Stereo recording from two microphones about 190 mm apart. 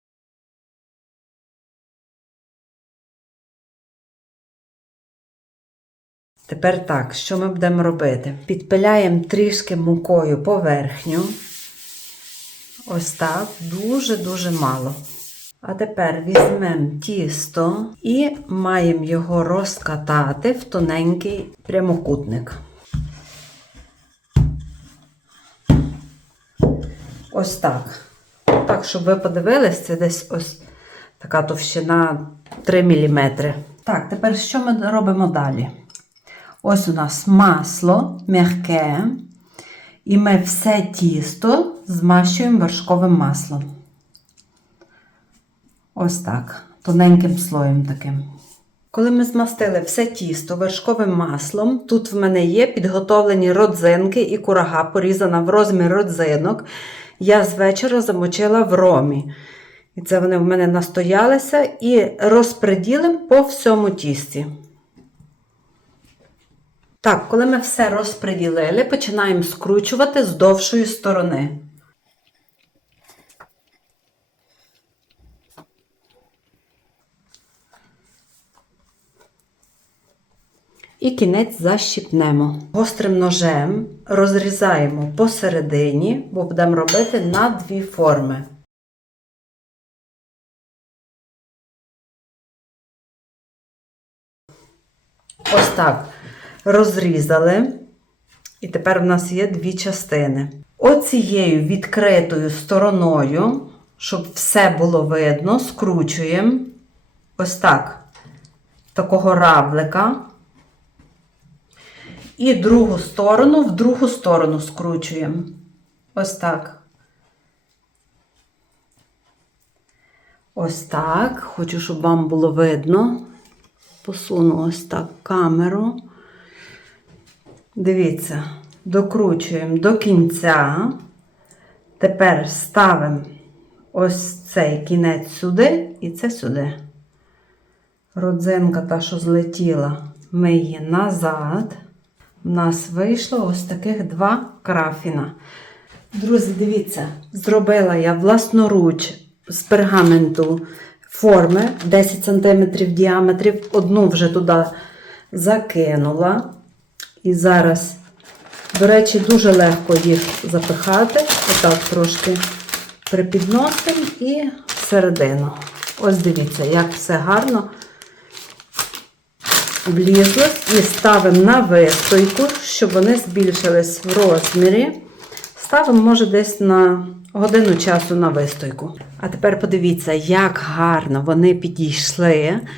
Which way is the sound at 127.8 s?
Centre (ahead or behind).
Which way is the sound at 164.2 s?
15° left (ahead or behind).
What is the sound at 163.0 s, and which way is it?
Speech, 10° right (ahead or behind).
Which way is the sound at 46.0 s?
15° right (ahead or behind).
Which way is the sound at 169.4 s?
5° right (ahead or behind).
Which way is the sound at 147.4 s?
5° right (ahead or behind).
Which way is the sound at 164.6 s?
5° right (ahead or behind).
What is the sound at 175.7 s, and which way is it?
Speech, 10° left (ahead or behind).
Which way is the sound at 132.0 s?
10° right (ahead or behind).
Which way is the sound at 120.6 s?
10° right (ahead or behind).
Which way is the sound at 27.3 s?
15° right (ahead or behind).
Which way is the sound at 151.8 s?
25° right (ahead or behind).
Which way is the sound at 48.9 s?
5° right (ahead or behind).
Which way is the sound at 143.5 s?
25° right (ahead or behind).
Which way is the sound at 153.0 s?
5° right (ahead or behind).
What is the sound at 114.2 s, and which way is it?
Speech, centre (ahead or behind).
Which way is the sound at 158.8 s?
25° right (ahead or behind).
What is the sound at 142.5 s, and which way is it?
Speech, 10° left (ahead or behind).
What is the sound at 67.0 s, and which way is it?
Speech, 5° left (ahead or behind).